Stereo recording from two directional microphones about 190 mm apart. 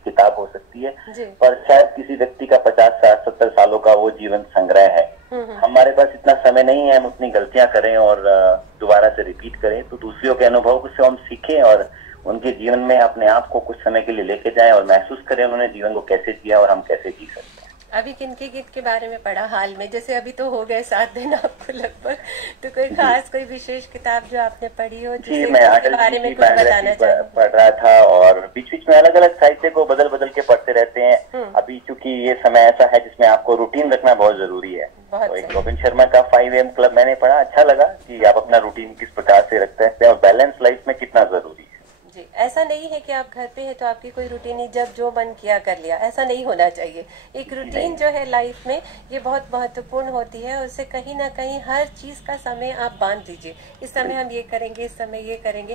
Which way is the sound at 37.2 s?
25° right (ahead or behind).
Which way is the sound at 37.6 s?
25° right (ahead or behind).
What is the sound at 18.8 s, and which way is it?
A woman's voice, 35° right (ahead or behind).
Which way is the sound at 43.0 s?
25° right (ahead or behind).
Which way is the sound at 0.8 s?
30° right (ahead or behind).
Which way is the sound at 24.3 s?
35° right (ahead or behind).